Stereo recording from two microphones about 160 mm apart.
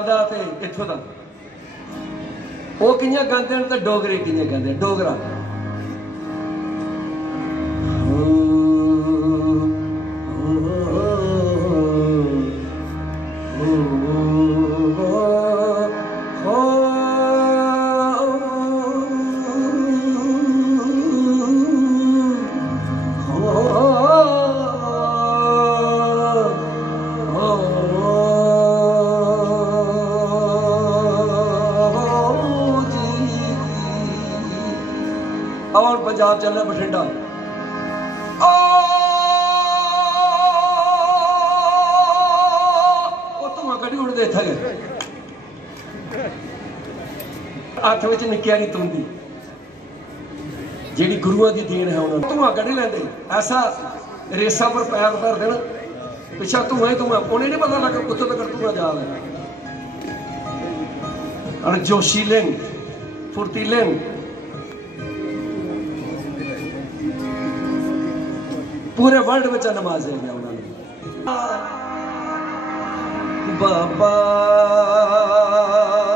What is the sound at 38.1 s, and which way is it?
Music, 15° left (ahead or behind).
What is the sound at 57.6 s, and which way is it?
A man's voice, 15° left (ahead or behind).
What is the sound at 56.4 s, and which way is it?
A man's voice, 15° left (ahead or behind).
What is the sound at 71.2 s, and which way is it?
A man's voice, 20° left (ahead or behind).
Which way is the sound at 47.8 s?
15° left (ahead or behind).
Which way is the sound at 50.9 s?
15° left (ahead or behind).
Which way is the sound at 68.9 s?
15° left (ahead or behind).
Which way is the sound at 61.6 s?
15° left (ahead or behind).